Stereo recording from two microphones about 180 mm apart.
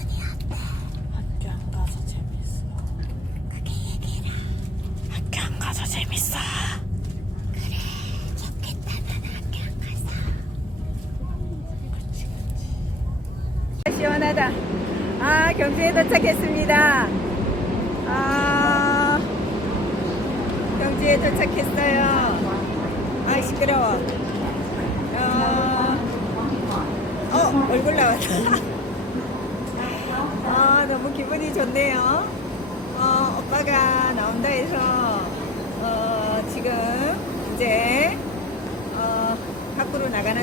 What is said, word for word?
학교 안 가서 재밌어. 그게 얘기라. 학교 안 가서 재밌어. 그래, 좋겠다면 학교 안 가서. 그치, 그치. 시원하다. 아, 경주에 도착했습니다. 아, 경주에 도착했어요. 아, 시끄러워. 어, 어 얼굴 나왔다. 아, 너무 기분이 좋네요. 어, 오빠가 나온다 해서, 어, 지금 이제, 어, 밖으로 나가는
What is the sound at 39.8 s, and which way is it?
Speech, 45° left (ahead or behind).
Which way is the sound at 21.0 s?
45° left (ahead or behind).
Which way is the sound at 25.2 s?
40° left (ahead or behind).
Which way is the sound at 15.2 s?
10° right (ahead or behind).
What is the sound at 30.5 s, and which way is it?
Speech, 40° left (ahead or behind).